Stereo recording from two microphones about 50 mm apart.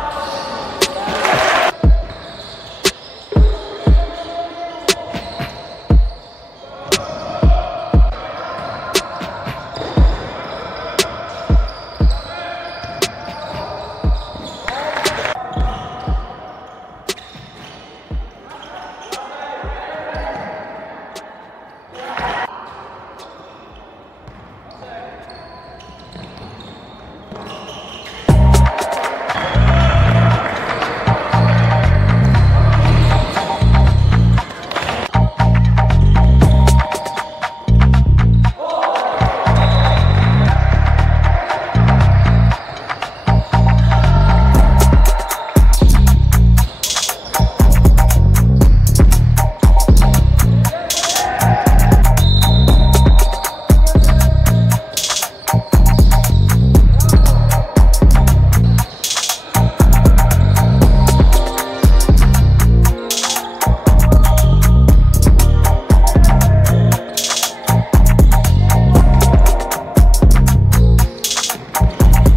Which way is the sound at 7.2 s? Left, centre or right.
Right.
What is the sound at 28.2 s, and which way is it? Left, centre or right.
Music, centre.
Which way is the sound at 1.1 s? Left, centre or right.
Right.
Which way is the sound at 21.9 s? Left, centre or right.
Right.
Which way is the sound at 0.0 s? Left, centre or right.
Right.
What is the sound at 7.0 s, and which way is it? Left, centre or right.
Music, right.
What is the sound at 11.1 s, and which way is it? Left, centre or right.
Music, right.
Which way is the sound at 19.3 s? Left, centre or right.
Right.